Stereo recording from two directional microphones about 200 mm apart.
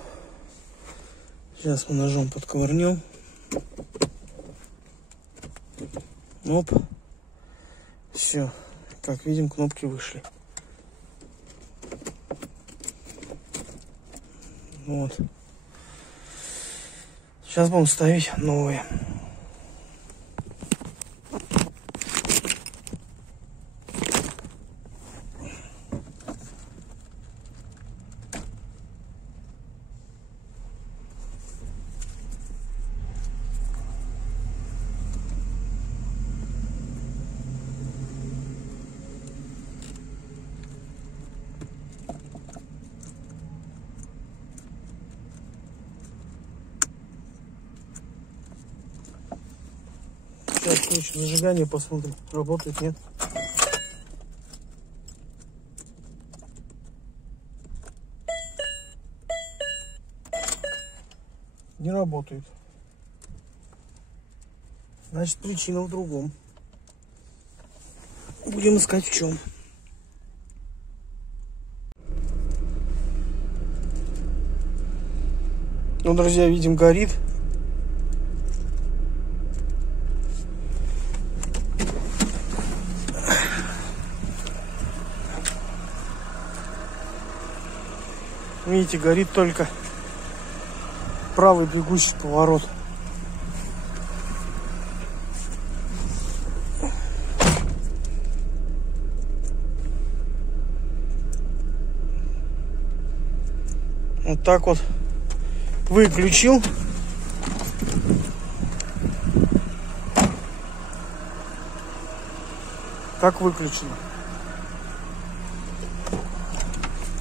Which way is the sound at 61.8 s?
20° left (ahead or behind).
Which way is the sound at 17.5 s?
Centre (ahead or behind).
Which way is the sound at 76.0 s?
Centre (ahead or behind).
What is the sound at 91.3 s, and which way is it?
Speech, 15° left (ahead or behind).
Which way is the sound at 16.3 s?
Centre (ahead or behind).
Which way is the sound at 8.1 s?
15° left (ahead or behind).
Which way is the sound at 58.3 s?
Centre (ahead or behind).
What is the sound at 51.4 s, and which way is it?
Speech, 30° left (ahead or behind).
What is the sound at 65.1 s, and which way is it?
Speech, 20° left (ahead or behind).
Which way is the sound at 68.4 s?
50° left (ahead or behind).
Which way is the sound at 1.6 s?
20° left (ahead or behind).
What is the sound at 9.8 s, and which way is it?
Speech, centre (ahead or behind).